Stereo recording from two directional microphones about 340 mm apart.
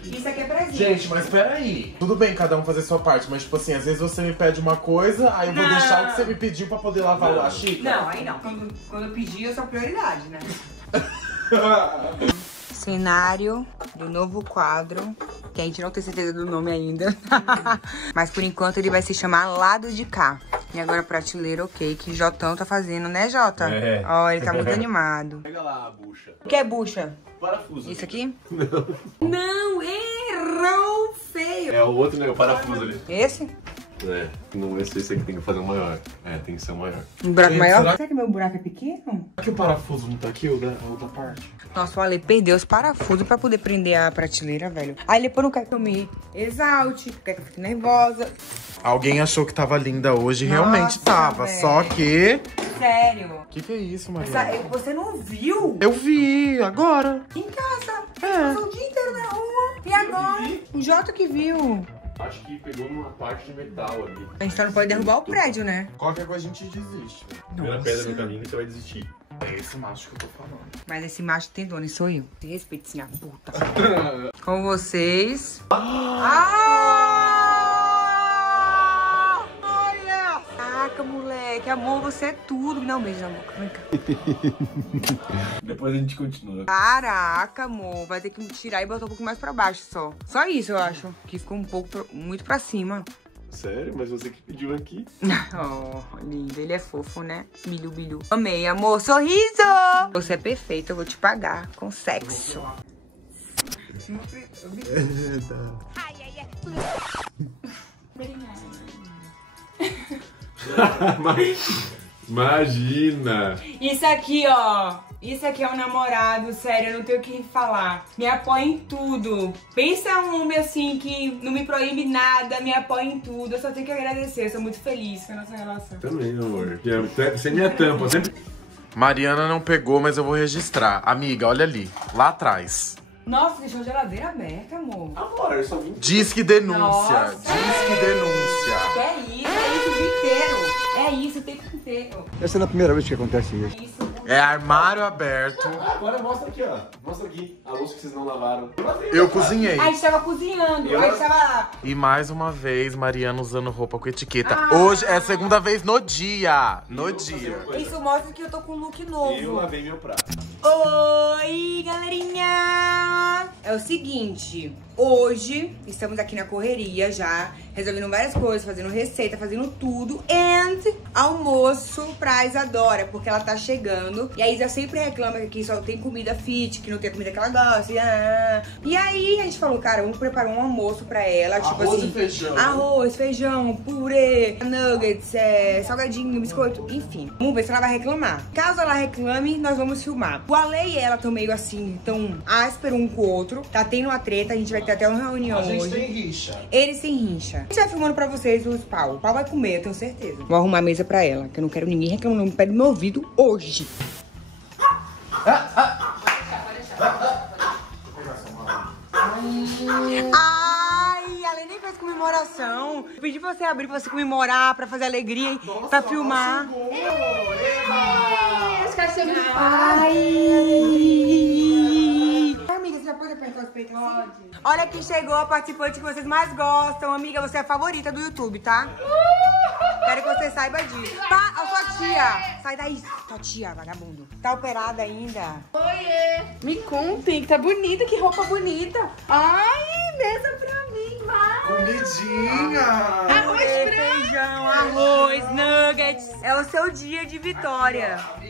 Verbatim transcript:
Isso aqui é presente. Gente, mas peraí. Tudo bem cada um fazer sua parte, mas tipo assim, às vezes você me pede uma coisa, aí eu vou não. deixar o que você me pediu pra poder lavar não. a xícara. Não, aí não. Quando, quando eu pedi, eu sou prioridade, né? Cenário do novo quadro, que a gente não tem certeza do nome ainda. Mas por enquanto ele vai se chamar Lado de Cá. E agora prateleira, ok, que Jotão tá fazendo, né, Jota? É. Ó, ele tá muito animado. Pega lá a bucha. O que é bucha? Parafuso. Isso aqui? Não. Não, errou feio. É o outro, né? O parafuso ali. Esse? É, não é esse aqui, tem que fazer um maior. É, tem que ser um maior. Um buraco Gente, maior? Será... será que meu buraco é pequeno? Será que o parafuso não tá aqui, ou da outra parte? Nossa, o Ale perdeu os parafusos pra poder prender a prateleira, velho. Aí depois não quer que eu me exalte, quer que eu fique nervosa. Alguém achou que tava linda hoje, Nossa, realmente tava, velho. Só que... Sério? O que que é isso, Maria? Essa, você não viu? Eu vi, agora. Em casa. É. Passou o dia inteiro na rua. E agora? O Jota que viu. Acho que pegou numa parte de metal ali. A gente só não pode derrubar o prédio, né? Qualquer coisa a gente desiste. Primeira pedra no caminho, você vai desistir. É esse macho que eu tô falando. Mas esse macho que tem dono, sou eu. Se respeite, sim, a puta. Com vocês. Ah! Olha! Caraca, moleque. Amor, você é tudo. Não, beijo na boca. Vem cá. Depois a gente continua. Caraca, amor. Vai ter que tirar e botar um pouco mais pra baixo só. Só isso, eu acho. Que ficou um pouco, pra, muito pra cima. Sério? Mas você que pediu aqui. Oh, lindo. Ele é fofo, né? Bilu, bilu. Amei, amor. Sorriso! Você é perfeito. Eu vou te pagar com sexo. Ai, ai, ai. Imagina! Isso aqui, ó. Isso aqui é um namorado, sério, eu não tenho o que falar. Me apoia em tudo. Pensa um homem assim que não me proíbe nada, me apoia em tudo. Eu só tenho que agradecer, eu sou muito feliz com a nossa relação. Também, amor. Você é minha tampa, sempre. Mariana não pegou, mas eu vou registrar. Amiga, olha ali, lá atrás. Nossa, deixou a geladeira aberta, amor. Amor, eu só vim. Diz que denúncia. Nossa. Diz que denúncia. É isso, é isso o dia inteiro. É isso o tempo inteiro. Essa é a primeira vez que acontece isso. Isso. É armário aberto. Ah, agora mostra aqui, ó. Mostra aqui a louça que vocês não lavaram. Eu, eu cozinhei. A gente tava cozinhando. Eu... A gente tava... E mais uma vez, Mariana usando roupa com etiqueta. Ah. Hoje é a segunda vez no dia. No eu dia. Isso mostra que eu tô com um look novo. Eu lavei meu prato. Oi, galerinha. É o seguinte. Hoje, estamos aqui na correria já, resolvendo várias coisas, fazendo receita, fazendo tudo. And almoço pra Isadora, porque ela tá chegando. E a Isa sempre reclama que aqui só tem comida fit, que não tem comida que ela gosta. E, ah. e aí a gente falou, cara, vamos preparar um almoço pra ela. Arroz tipo assim, e feijão. Arroz, feijão, purê, nuggets, é, salgadinho, biscoito, enfim. Vamos ver se ela vai reclamar. Caso ela reclame, nós vamos filmar. O Ale e ela estão meio assim, tão áspero um com o outro. Tá tendo uma treta, a gente vai ter até uma reunião hoje. A gente hoje. tem rixa. Eles têm rixa. A gente vai filmando pra vocês os pau. O pau vai comer, eu tenho certeza. Vou arrumar a mesa pra ela, que eu não quero ninguém reclamando no pé do meu ouvido hoje. Ai, além nem fez comemoração. Eu pedi pra você abrir pra você comemorar, pra fazer alegria, nossa, pra filmar. Os cachorros. Ai. Amiga, você já pode apertar os peitos assim? Pode. Olha quem chegou, a participante que vocês mais gostam. Amiga, você é a favorita do YouTube, tá? Quero que você saiba disso. Pá, a sua tia. Sai daí, sua tia, vagabundo. Tá operada ainda? Oiê. Me contem, que tá bonita, que roupa bonita. Ai, mesa pra mim, vai. Comidinha. Arroz, feijão, arroz, nuggets. É o seu dia de vitória.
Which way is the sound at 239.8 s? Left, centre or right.
Centre.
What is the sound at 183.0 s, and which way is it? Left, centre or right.
A woman's voice, centre.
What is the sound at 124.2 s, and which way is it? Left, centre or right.
Speech, centre.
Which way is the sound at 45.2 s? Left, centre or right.
Centre.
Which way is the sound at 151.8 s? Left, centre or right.
Centre.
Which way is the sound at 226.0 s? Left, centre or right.
Centre.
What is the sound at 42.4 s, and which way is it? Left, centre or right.
Speech, left.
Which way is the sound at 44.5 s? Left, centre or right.
Centre.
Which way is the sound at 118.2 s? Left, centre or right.
Centre.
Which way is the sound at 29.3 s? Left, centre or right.
Centre.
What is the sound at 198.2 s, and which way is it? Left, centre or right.
A woman's voice, centre.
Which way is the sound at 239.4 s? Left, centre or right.
Left.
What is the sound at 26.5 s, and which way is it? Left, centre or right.
Speech, centre.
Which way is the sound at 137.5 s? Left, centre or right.
Centre.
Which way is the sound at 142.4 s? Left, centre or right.
Centre.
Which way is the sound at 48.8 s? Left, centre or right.
Centre.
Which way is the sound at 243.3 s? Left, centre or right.
Right.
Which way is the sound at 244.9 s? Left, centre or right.
Centre.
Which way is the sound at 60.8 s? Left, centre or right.
Left.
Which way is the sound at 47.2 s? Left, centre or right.
Centre.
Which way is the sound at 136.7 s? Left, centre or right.
Left.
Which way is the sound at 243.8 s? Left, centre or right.
Right.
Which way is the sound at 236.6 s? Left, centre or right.
Centre.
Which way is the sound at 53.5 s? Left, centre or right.
Centre.